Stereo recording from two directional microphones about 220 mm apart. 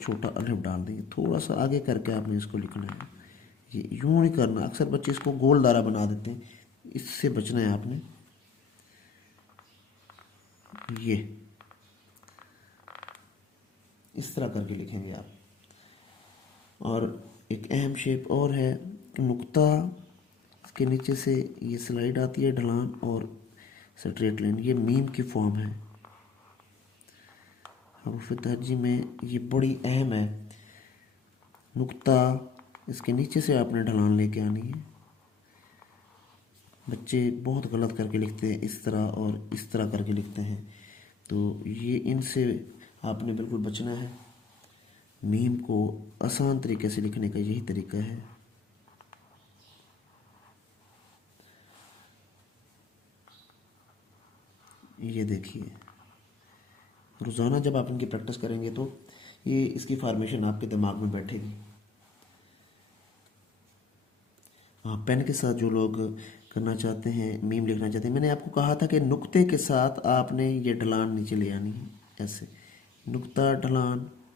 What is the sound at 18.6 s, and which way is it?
Speech, 40° left (ahead or behind).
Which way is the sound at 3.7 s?
40° left (ahead or behind).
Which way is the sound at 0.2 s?
40° left (ahead or behind).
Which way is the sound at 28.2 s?
45° left (ahead or behind).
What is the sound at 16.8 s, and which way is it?
Speech, 30° left (ahead or behind).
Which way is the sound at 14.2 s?
25° left (ahead or behind).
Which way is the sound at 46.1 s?
45° left (ahead or behind).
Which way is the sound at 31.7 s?
45° left (ahead or behind).